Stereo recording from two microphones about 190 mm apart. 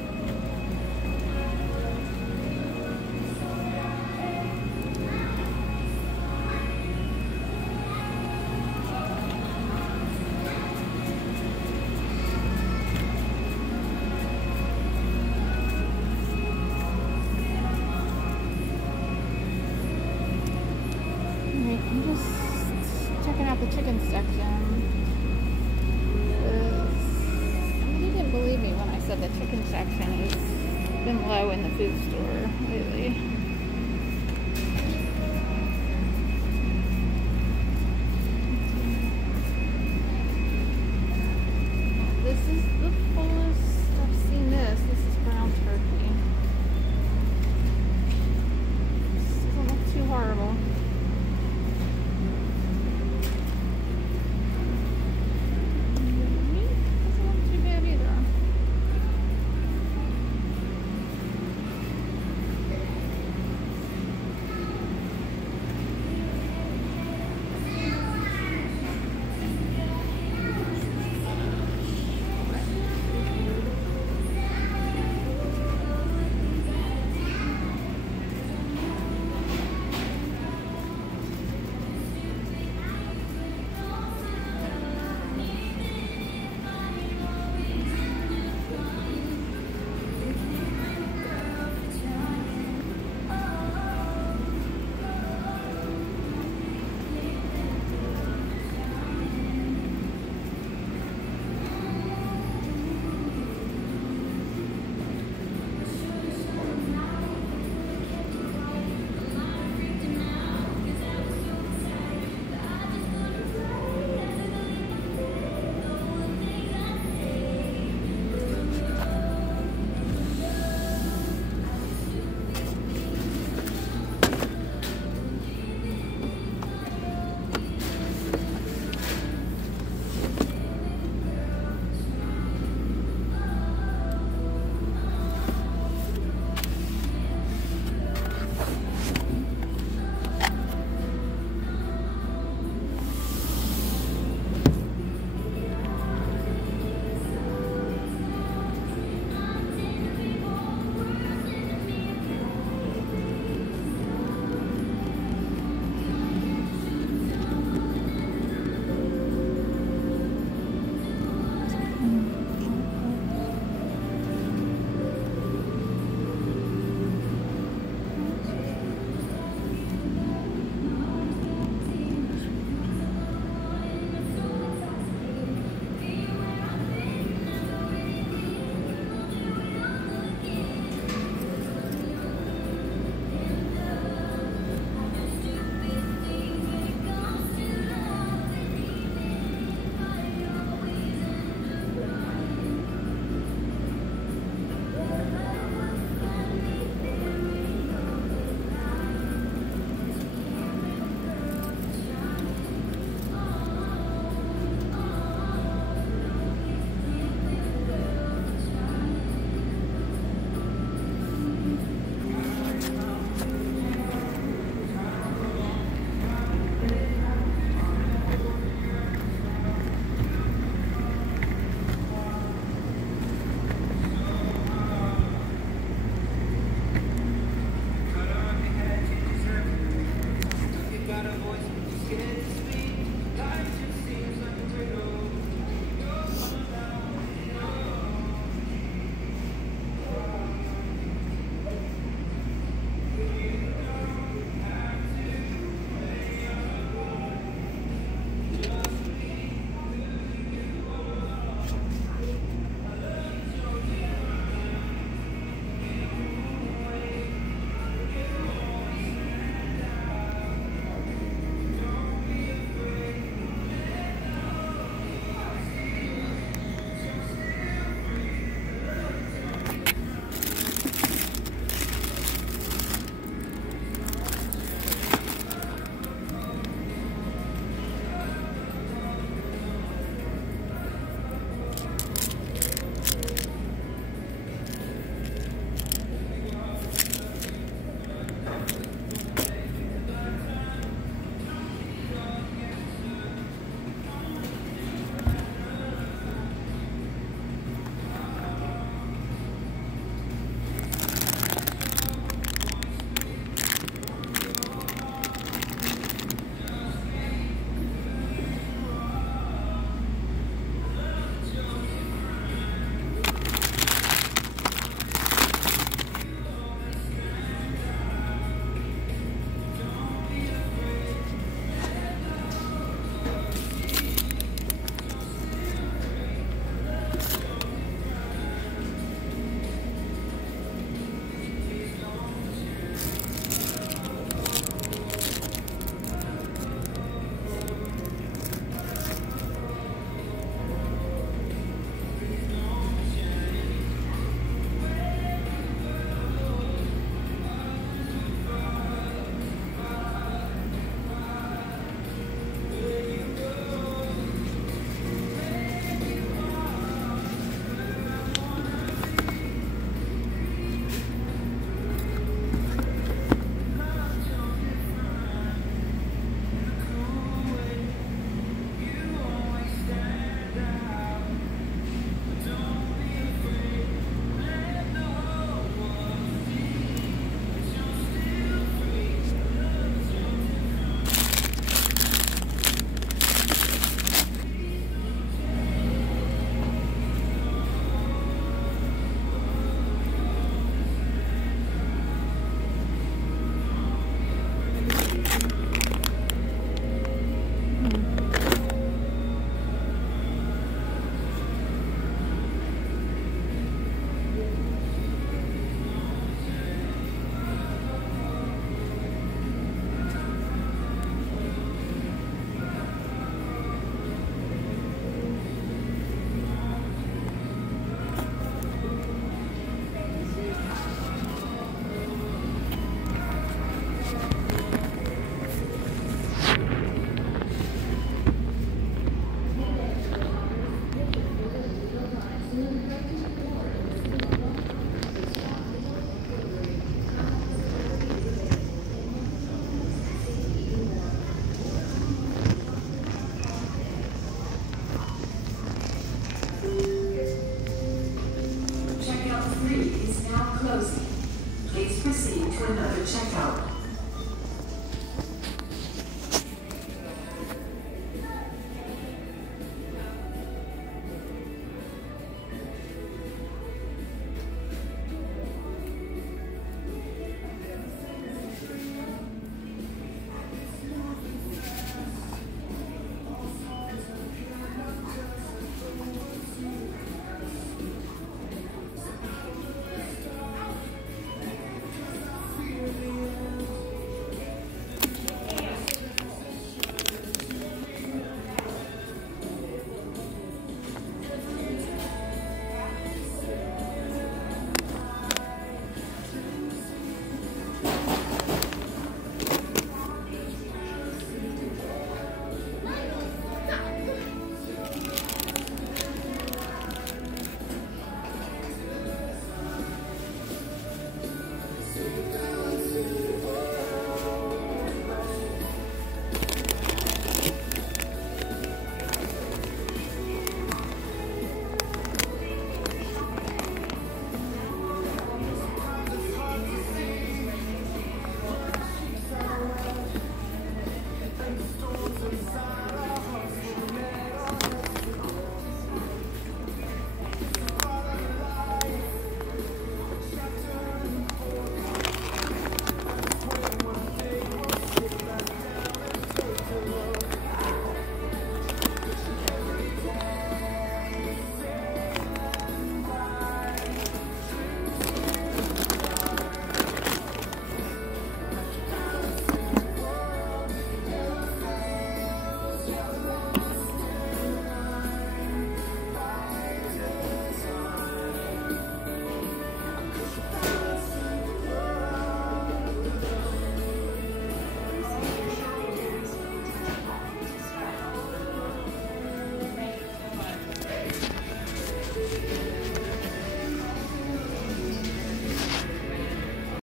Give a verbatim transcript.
The chicken section. Somebody didn't believe me when I said the chicken section has been low in the food store lately. This is the fullest I've seen this. This is ground turkey. This doesn't look too horrible.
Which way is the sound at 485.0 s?
25° right (ahead or behind).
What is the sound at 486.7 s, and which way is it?
Music, 35° right (ahead or behind).